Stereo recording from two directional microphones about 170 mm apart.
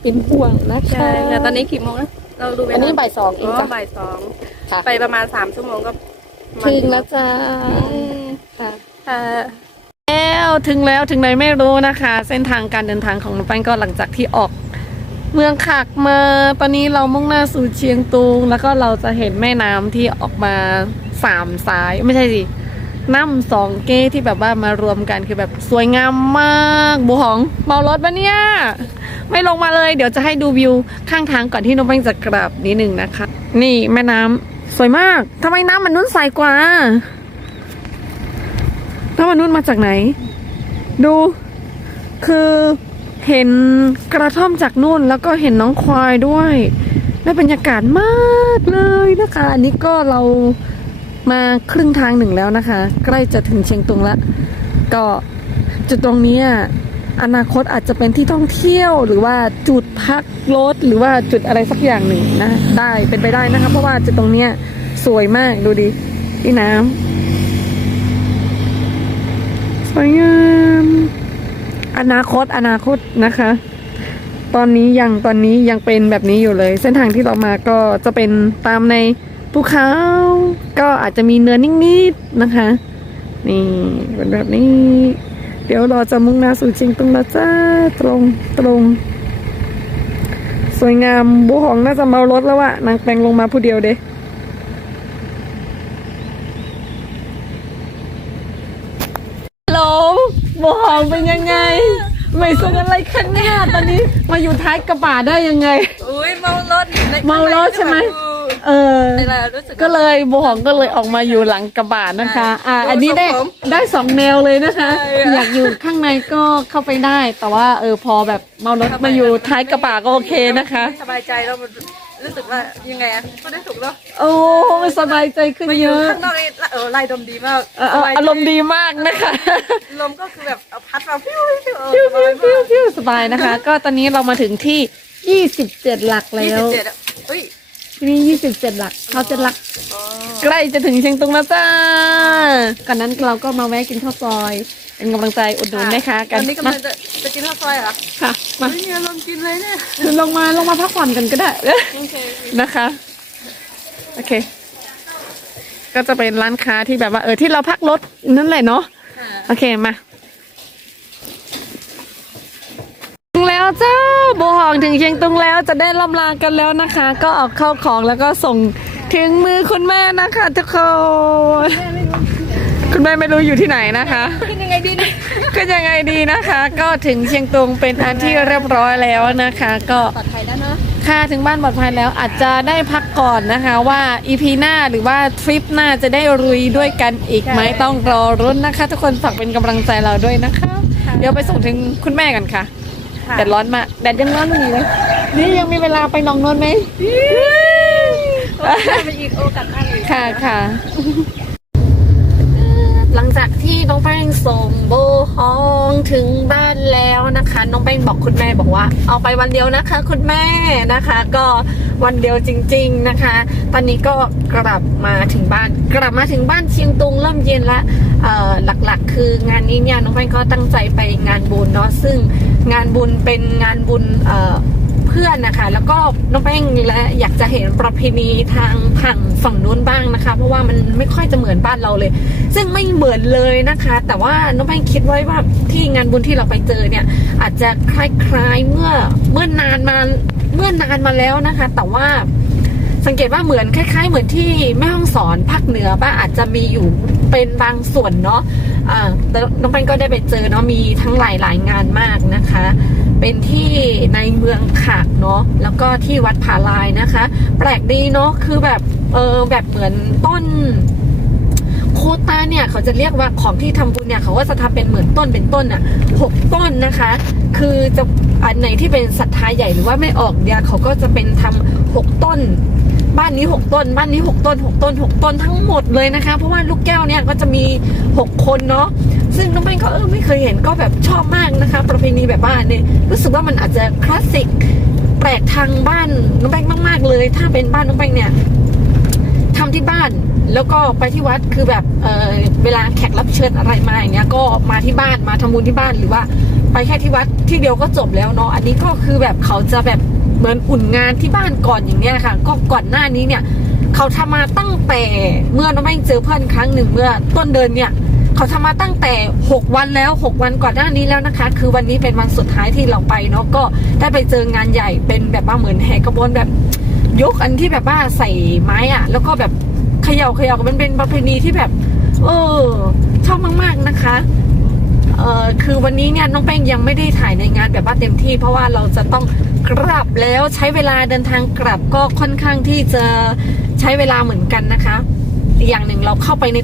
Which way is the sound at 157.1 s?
10° left (ahead or behind).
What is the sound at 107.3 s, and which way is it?
A woman's voice, centre (ahead or behind).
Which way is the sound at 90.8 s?
10° left (ahead or behind).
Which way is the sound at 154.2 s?
5° left (ahead or behind).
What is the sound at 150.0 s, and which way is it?
Speech, 5° right (ahead or behind).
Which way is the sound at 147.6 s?
20° left (ahead or behind).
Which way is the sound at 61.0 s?
Centre (ahead or behind).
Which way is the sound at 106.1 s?
20° left (ahead or behind).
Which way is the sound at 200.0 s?
Centre (ahead or behind).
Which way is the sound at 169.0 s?
55° left (ahead or behind).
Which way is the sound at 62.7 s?
20° left (ahead or behind).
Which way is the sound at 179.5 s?
5° right (ahead or behind).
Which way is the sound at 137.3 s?
20° left (ahead or behind).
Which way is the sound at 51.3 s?
20° left (ahead or behind).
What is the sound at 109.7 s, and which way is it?
Speech, centre (ahead or behind).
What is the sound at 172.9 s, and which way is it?
Speech, centre (ahead or behind).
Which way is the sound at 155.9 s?
10° left (ahead or behind).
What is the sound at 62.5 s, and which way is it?
Speech, 35° right (ahead or behind).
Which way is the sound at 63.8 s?
15° left (ahead or behind).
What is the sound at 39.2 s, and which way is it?
Speech, 10° left (ahead or behind).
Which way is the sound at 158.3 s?
10° right (ahead or behind).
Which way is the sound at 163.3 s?
Centre (ahead or behind).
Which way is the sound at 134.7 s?
Centre (ahead or behind).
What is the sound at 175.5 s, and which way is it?
Speech, 5° right (ahead or behind).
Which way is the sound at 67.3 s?
50° left (ahead or behind).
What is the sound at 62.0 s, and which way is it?
Speech, 45° right (ahead or behind).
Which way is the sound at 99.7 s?
5° right (ahead or behind).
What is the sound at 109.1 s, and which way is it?
Speech, 25° left (ahead or behind).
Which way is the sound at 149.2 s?
20° left (ahead or behind).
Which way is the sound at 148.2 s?
Centre (ahead or behind).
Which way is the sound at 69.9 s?
10° left (ahead or behind).